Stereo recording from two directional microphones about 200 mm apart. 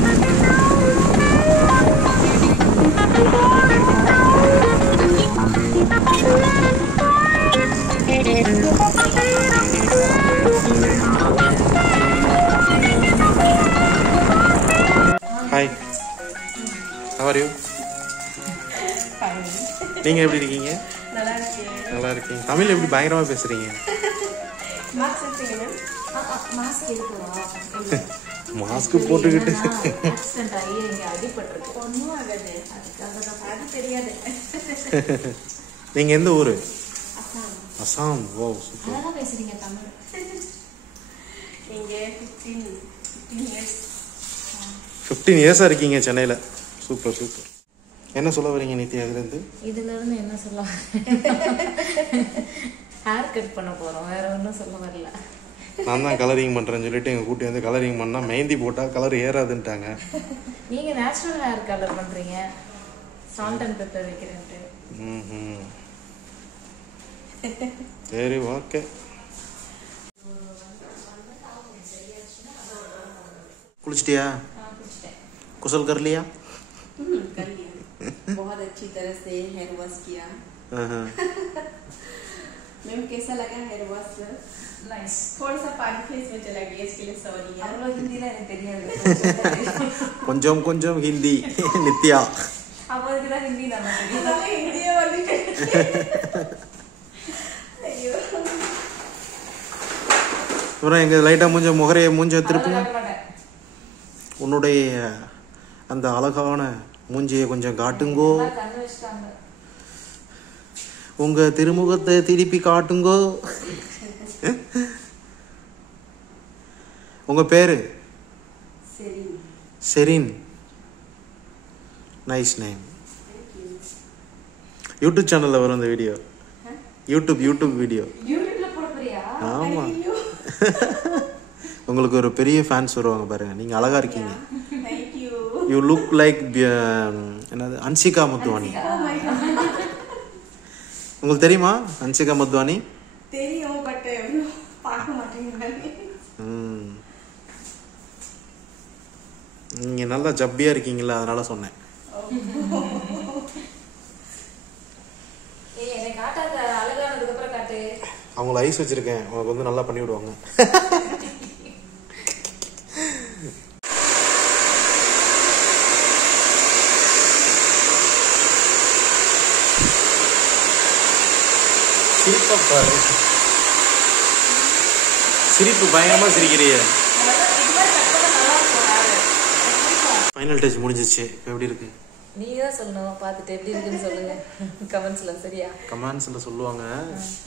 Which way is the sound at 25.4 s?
Centre (ahead or behind).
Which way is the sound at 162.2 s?
5° right (ahead or behind).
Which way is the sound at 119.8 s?
15° right (ahead or behind).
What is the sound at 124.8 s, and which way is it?
A man's voice, 10° right (ahead or behind).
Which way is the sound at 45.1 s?
5° right (ahead or behind).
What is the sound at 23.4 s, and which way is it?
Music, centre (ahead or behind).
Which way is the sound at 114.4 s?
10° right (ahead or behind).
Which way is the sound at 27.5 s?
5° right (ahead or behind).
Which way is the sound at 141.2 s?
15° right (ahead or behind).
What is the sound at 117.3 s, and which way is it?
Speech, 10° right (ahead or behind).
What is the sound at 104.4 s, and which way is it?
A man's voice, 10° right (ahead or behind).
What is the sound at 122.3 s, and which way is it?
Speech, 15° right (ahead or behind).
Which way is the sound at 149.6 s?
5° right (ahead or behind).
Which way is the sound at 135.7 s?
10° right (ahead or behind).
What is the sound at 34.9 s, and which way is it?
Speech, centre (ahead or behind).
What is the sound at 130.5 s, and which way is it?
Laughter, 5° right (ahead or behind).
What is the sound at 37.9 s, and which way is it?
Speech, 10° right (ahead or behind).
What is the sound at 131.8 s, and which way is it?
Speech, 15° right (ahead or behind).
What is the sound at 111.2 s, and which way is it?
A man's voice, 10° right (ahead or behind).